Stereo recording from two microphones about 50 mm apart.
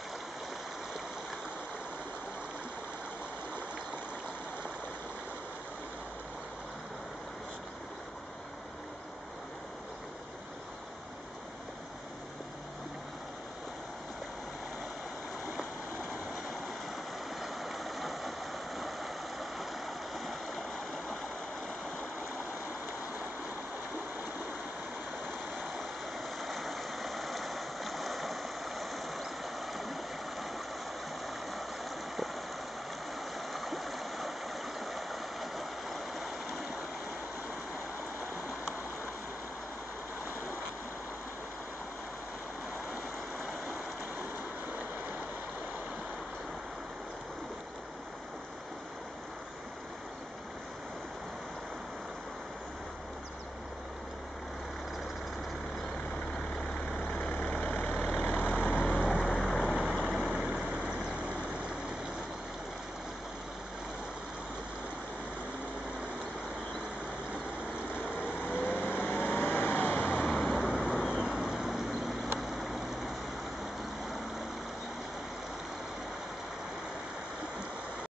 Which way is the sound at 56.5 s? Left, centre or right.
Centre.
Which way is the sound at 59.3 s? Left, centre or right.
Centre.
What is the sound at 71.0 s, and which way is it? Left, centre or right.
Vehicle, centre.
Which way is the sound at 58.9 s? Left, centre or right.
Centre.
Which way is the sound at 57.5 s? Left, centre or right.
Left.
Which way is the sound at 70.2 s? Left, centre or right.
Centre.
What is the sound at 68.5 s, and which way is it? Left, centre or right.
Vehicle, left.